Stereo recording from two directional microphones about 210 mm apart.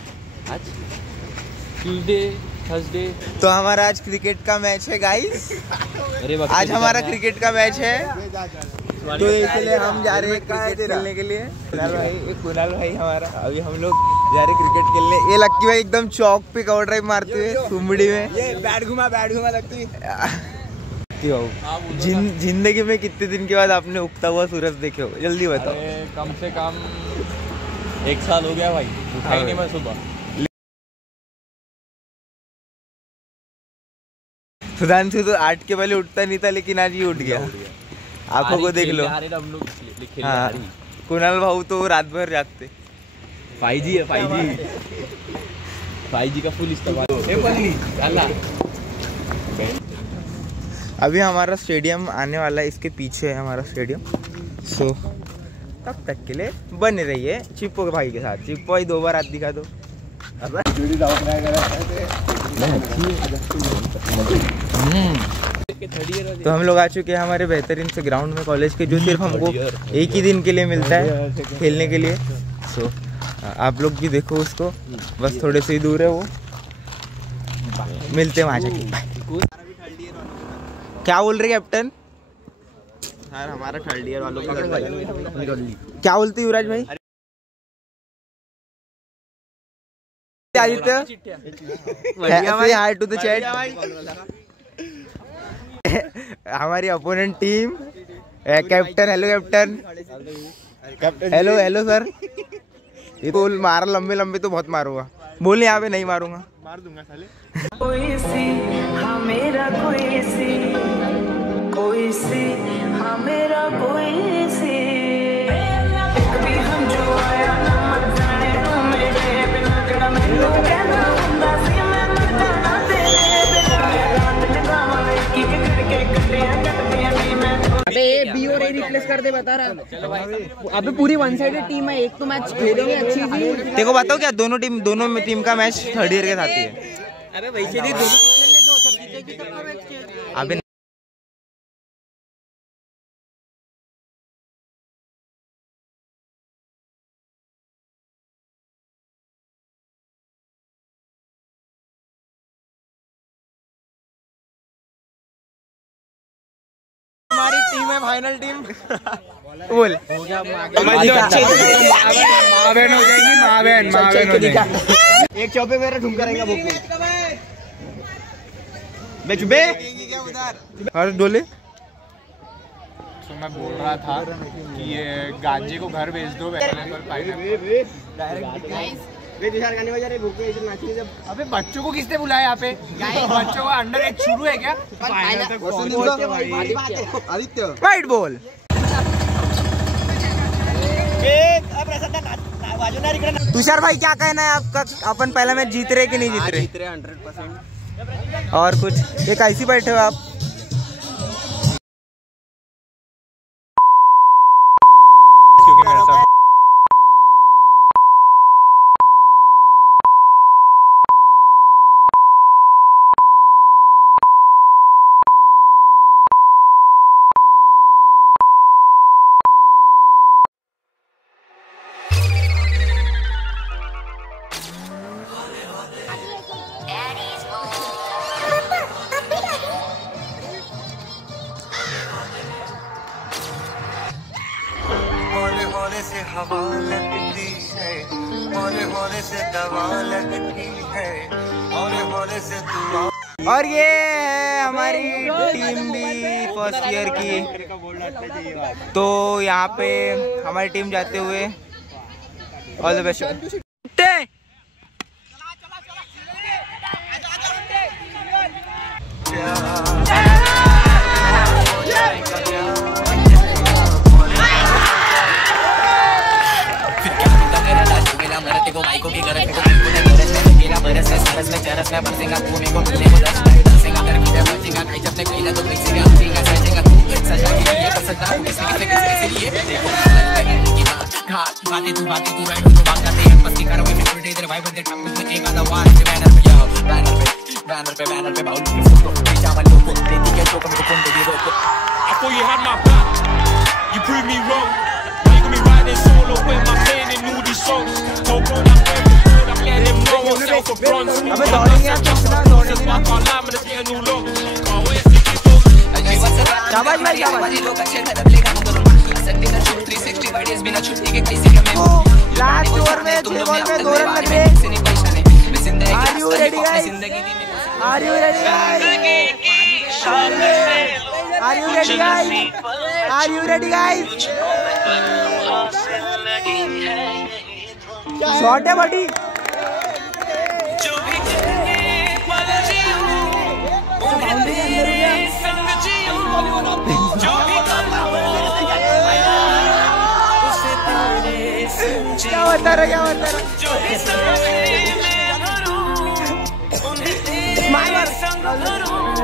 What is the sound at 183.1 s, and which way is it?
Speech, 30° right (ahead or behind).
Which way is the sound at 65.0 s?
30° right (ahead or behind).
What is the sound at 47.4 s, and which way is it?
Speech, 40° right (ahead or behind).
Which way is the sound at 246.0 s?
40° right (ahead or behind).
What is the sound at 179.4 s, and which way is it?
A man's voice, 40° left (ahead or behind).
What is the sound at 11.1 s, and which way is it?
Speech, 10° right (ahead or behind).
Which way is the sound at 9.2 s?
30° right (ahead or behind).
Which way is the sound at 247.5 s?
40° left (ahead or behind).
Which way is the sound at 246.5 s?
Centre (ahead or behind).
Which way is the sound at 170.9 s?
5° right (ahead or behind).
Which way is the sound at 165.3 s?
10° left (ahead or behind).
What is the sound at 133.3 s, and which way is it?
A man's voice, 5° left (ahead or behind).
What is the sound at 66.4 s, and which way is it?
Speech, 5° right (ahead or behind).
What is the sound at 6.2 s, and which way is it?
Speech, 25° left (ahead or behind).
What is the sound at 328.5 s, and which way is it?
Speech, 10° left (ahead or behind).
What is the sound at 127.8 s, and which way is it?
Music, 45° left (ahead or behind).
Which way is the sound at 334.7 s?
Centre (ahead or behind).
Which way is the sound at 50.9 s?
20° right (ahead or behind).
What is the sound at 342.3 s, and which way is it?
Music, centre (ahead or behind).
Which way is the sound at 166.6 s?
45° right (ahead or behind).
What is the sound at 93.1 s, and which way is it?
A man's voice, 5° left (ahead or behind).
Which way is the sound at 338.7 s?
15° right (ahead or behind).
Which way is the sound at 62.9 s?
20° right (ahead or behind).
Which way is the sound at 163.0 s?
55° right (ahead or behind).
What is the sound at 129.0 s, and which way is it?
Speech, 45° left (ahead or behind).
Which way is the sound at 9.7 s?
15° right (ahead or behind).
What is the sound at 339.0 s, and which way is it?
Music, 35° right (ahead or behind).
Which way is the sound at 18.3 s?
25° right (ahead or behind).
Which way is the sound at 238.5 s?
Centre (ahead or behind).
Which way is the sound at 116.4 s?
Centre (ahead or behind).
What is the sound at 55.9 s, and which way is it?
Speech, 5° right (ahead or behind).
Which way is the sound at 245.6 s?
40° right (ahead or behind).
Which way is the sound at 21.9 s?
15° left (ahead or behind).